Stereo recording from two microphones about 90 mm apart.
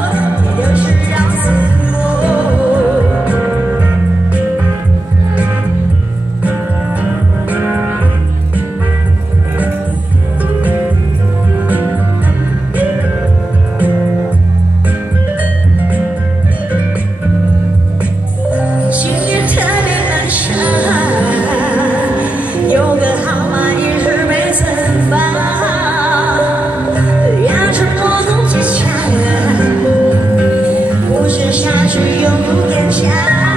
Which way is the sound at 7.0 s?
15° right (ahead or behind).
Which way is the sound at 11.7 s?
20° right (ahead or behind).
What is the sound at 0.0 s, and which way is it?
Music, 15° right (ahead or behind).